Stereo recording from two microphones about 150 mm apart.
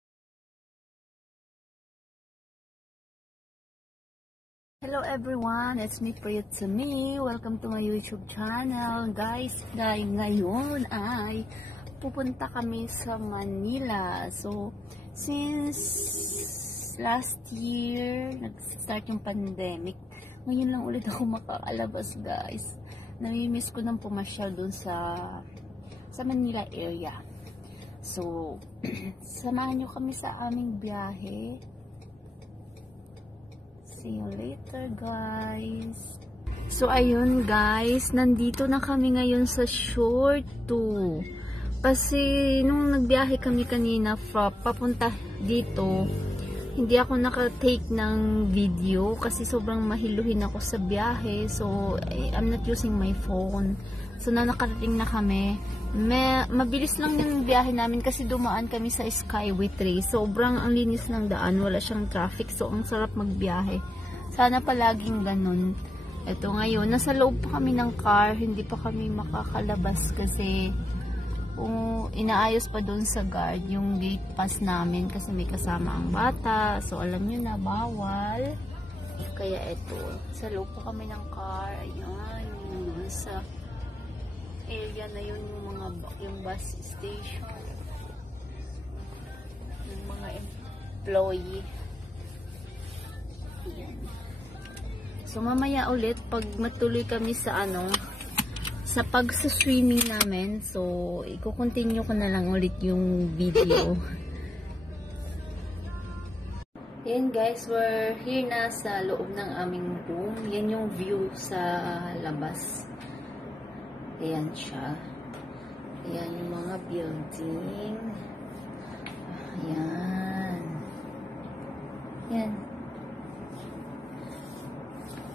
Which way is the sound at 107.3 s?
Centre (ahead or behind).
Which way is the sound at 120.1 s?
10° right (ahead or behind).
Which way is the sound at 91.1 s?
Centre (ahead or behind).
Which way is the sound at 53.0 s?
5° left (ahead or behind).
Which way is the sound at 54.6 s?
Centre (ahead or behind).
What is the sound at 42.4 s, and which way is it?
A woman's voice, 5° left (ahead or behind).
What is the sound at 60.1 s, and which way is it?
A woman's voice, centre (ahead or behind).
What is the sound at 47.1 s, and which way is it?
A woman's voice, centre (ahead or behind).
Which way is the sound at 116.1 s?
Centre (ahead or behind).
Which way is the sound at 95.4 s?
Centre (ahead or behind).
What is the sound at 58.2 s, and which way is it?
A woman's voice, 5° left (ahead or behind).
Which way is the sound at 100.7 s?
10° left (ahead or behind).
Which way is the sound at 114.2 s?
10° left (ahead or behind).